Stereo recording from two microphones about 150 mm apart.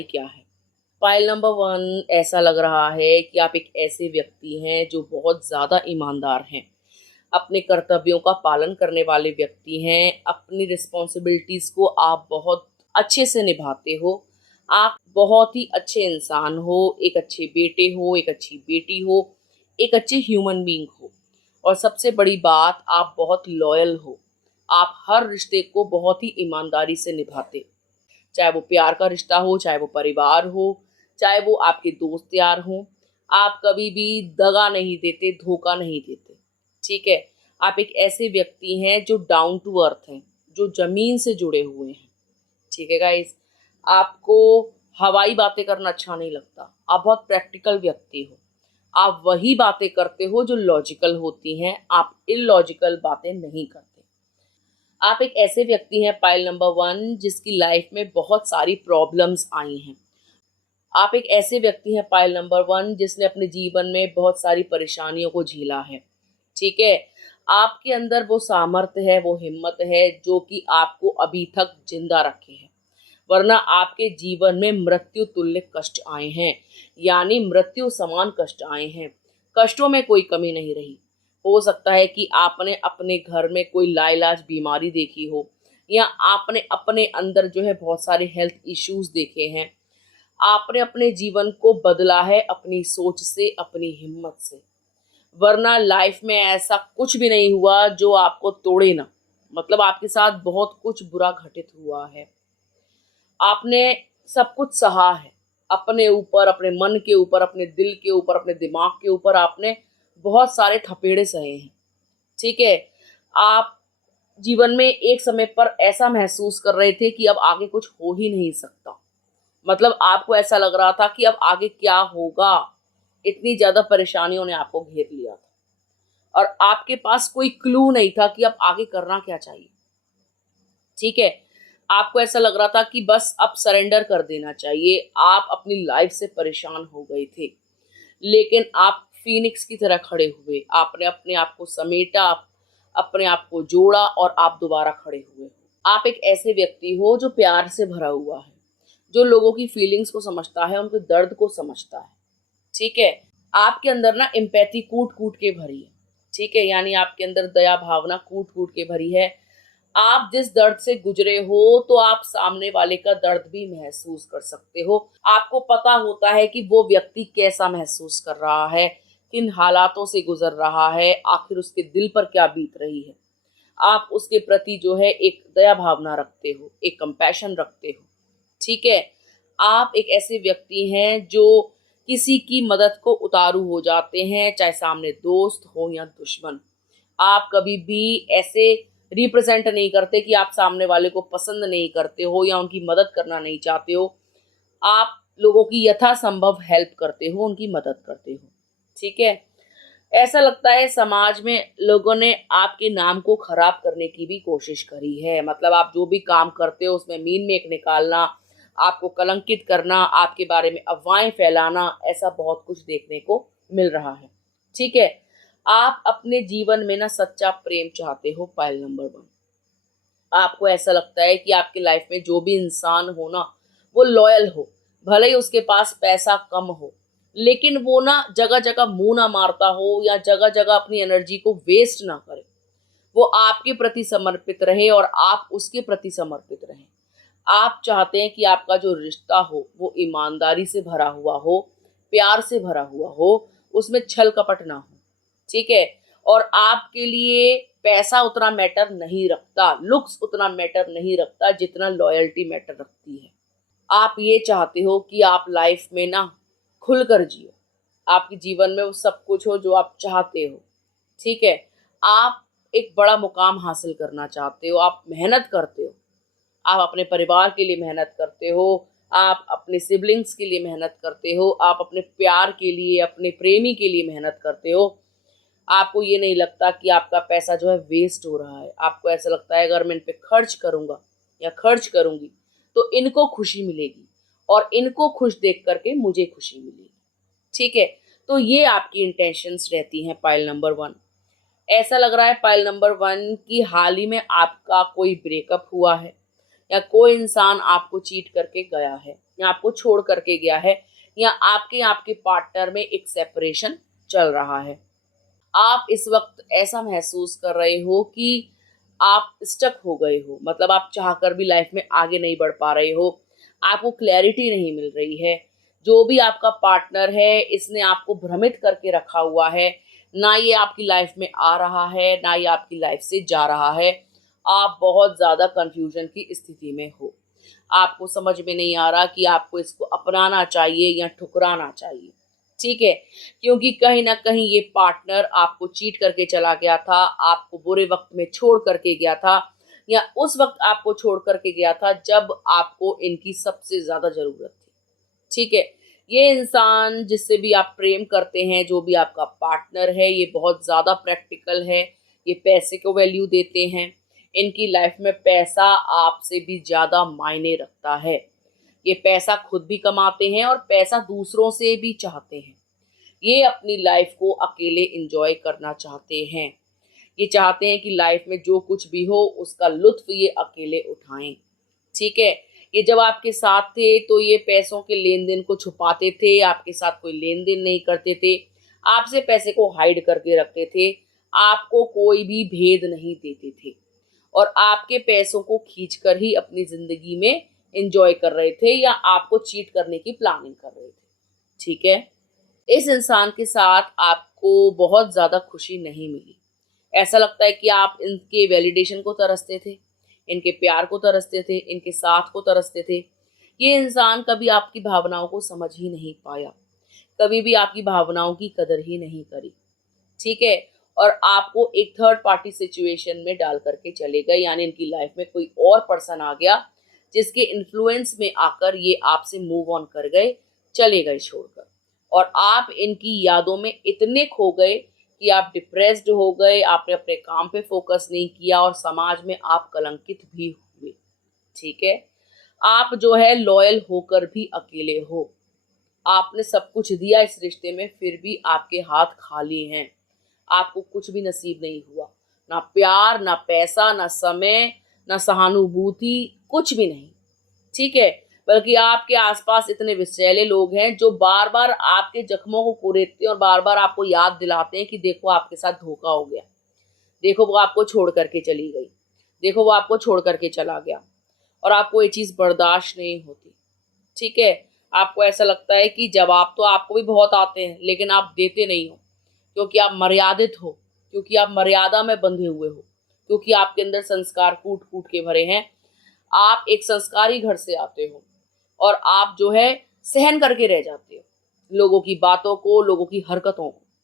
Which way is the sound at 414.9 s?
30° left (ahead or behind).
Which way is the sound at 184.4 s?
30° left (ahead or behind).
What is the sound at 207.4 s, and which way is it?
Speech, 30° left (ahead or behind).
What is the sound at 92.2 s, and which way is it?
Speech, 30° left (ahead or behind).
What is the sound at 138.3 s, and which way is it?
Speech, 35° left (ahead or behind).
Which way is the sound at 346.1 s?
35° left (ahead or behind).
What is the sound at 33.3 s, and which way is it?
A woman's voice, 30° left (ahead or behind).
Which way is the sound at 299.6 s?
25° left (ahead or behind).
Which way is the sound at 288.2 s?
25° left (ahead or behind).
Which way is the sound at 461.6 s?
35° left (ahead or behind).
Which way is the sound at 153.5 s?
30° left (ahead or behind).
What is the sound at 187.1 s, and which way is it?
A woman's voice, 25° left (ahead or behind).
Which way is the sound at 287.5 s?
35° left (ahead or behind).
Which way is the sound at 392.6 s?
30° left (ahead or behind).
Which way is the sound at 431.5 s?
35° left (ahead or behind).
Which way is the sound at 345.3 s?
35° left (ahead or behind).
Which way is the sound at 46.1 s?
35° left (ahead or behind).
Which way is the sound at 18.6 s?
35° left (ahead or behind).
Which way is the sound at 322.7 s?
30° left (ahead or behind).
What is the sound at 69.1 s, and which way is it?
Speech, 30° left (ahead or behind).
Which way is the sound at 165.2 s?
45° left (ahead or behind).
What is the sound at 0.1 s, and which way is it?
Speech, 30° left (ahead or behind).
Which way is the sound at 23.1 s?
30° left (ahead or behind).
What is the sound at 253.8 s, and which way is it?
Speech, 30° left (ahead or behind).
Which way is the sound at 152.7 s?
45° left (ahead or behind).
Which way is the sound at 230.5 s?
30° left (ahead or behind).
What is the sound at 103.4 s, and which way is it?
A woman's voice, 35° left (ahead or behind).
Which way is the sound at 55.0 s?
30° left (ahead or behind).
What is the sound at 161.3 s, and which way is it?
A woman's voice, 30° left (ahead or behind).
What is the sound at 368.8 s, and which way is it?
A woman's voice, 30° left (ahead or behind).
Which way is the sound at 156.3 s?
40° left (ahead or behind).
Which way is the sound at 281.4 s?
35° left (ahead or behind).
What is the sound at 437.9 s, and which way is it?
Speech, 30° left (ahead or behind).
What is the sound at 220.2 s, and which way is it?
Speech, 25° left (ahead or behind).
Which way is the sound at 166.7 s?
20° left (ahead or behind).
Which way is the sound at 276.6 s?
30° left (ahead or behind).